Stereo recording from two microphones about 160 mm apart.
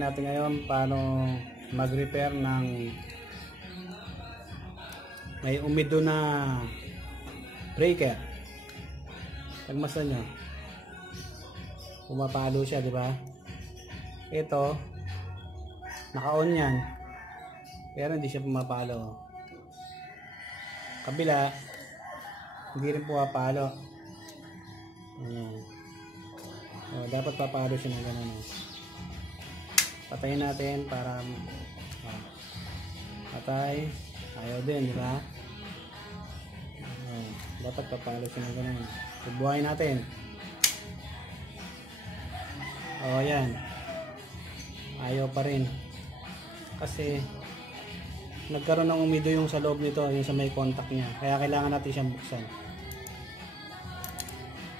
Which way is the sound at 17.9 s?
30° right (ahead or behind).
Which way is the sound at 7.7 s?
30° right (ahead or behind).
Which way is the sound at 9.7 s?
20° right (ahead or behind).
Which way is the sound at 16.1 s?
30° right (ahead or behind).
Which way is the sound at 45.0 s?
35° right (ahead or behind).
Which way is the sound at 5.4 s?
30° right (ahead or behind).